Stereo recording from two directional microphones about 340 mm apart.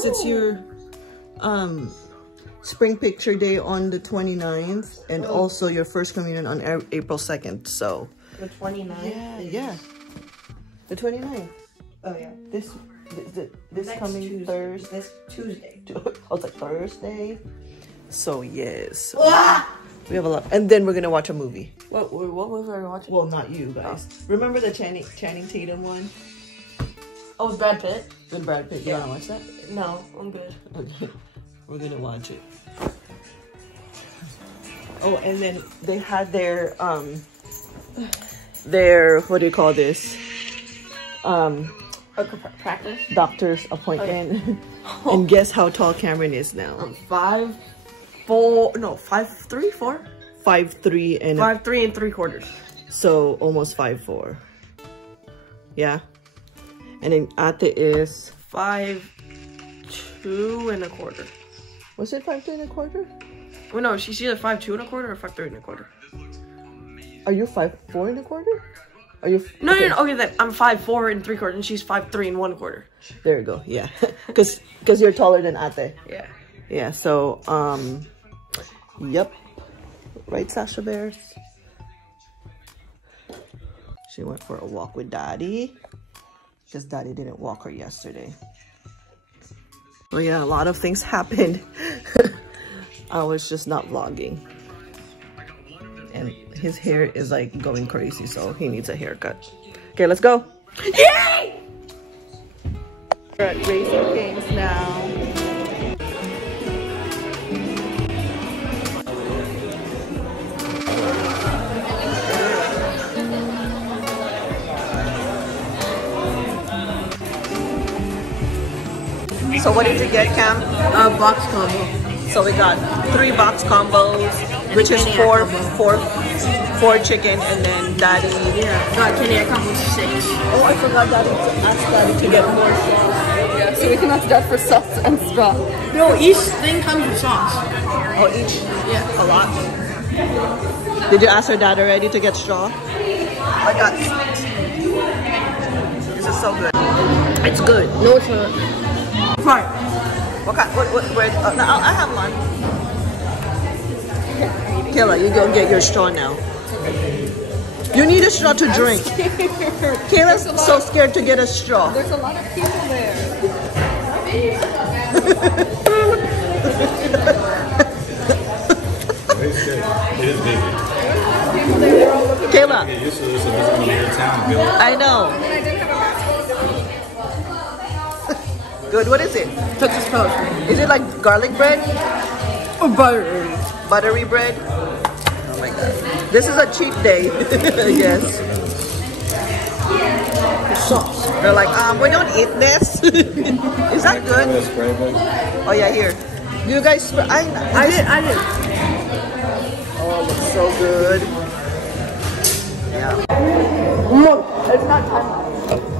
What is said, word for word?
It's your um, spring picture day on the twenty-ninth and oh. also your first communion on April second. So the twenty-ninth? Yeah, yeah. The twenty-ninth. Oh, yeah. This this, this coming Tuesday. Thursday. This Tuesday. I was like Thursday. So, yes. Ah! We have a lot. And then we're going to watch a movie. What, what movie are we watching? Well, not you guys. Oh. Remember the Channing, Channing Tatum one? Oh, with Brad Pitt? With Brad Pitt. You yeah. want to watch that? No, I'm good. Okay. We're going to watch it. Oh, and then they had their, um, their, what do you call this? Um, a practice? Doctor's appointment. Okay. Oh. And guess how tall Cameron is now? Um, five, four, no, five, three, four? Five, three, and five, a, three and three quarters. So almost five, four. Yeah. And then Ate is five, two and a quarter. Was it five, two and a quarter? Well, no, she's either five, two and a quarter or five, three and a quarter. Are you five, four and a quarter? Are you? No, okay. no, no. Okay, then I'm five, four and three quarters, and she's five, three and one quarter. There you go. Yeah, because because you're taller than Ate. Yeah. Yeah. So um, yep. Right, Sasha Bears. She went for a walk with Daddy because Daddy didn't walk her yesterday. So yeah, a lot of things happened. I was just not vlogging. And his hair is like going crazy, so he needs a haircut. Okay, let's go. Yay! We're at Racing Games now. So what did you get, Cam? A box combo. So we got three box combos, which is four, four, four chicken, and then Daddy. Yeah, got Kenny combo six. Oh, I forgot Daddy to ask Daddy to get more sauce. Yeah, so we can ask Dad for sauce and straw. No, each thing comes with sauce. Oh, each? Yeah, a lot. Did you ask her Dad already to get straw? I got. This is so good. It's good. No, it's not. Right. What kind? What? What? Where? Uh, no, I have one. Kayla, you go get your straw now. You need a straw to drink. Kayla's so scared to get a straw. There's a lot of people there. Very scared. It is busy. Kayla. Get used to this. It's a weird town. I know. Good. What is it? Texas toast. Is it like garlic bread? Or buttery. Buttery bread? Oh my god. This is a cheat day. Yes. Sauce. They're like, um, we don't eat this. Is that good? Oh yeah, here. Do you guys? I I did. I did. Oh, it looks so good. Yeah. It's not time.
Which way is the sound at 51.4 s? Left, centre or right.
Centre.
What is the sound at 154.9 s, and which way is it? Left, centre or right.
Speech, centre.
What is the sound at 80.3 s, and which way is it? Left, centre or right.
A woman's voice, centre.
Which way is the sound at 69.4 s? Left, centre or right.
Centre.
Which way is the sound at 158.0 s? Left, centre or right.
Centre.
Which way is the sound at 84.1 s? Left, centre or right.
Centre.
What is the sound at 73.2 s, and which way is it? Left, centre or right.
A woman's voice, centre.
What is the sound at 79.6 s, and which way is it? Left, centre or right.
Music, centre.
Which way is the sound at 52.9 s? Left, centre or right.
Right.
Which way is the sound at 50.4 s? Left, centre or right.
Right.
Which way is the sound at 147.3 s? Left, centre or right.
Centre.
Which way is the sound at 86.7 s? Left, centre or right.
Centre.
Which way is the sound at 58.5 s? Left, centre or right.
Centre.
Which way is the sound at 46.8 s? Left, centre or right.
Centre.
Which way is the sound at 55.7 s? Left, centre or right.
Right.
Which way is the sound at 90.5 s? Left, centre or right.
Centre.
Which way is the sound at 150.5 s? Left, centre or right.
Centre.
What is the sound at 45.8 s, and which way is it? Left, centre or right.
Speech, right.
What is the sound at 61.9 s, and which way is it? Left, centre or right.
Speech, centre.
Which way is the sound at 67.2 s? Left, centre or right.
Centre.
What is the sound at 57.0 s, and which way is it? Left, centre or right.
Speech, centre.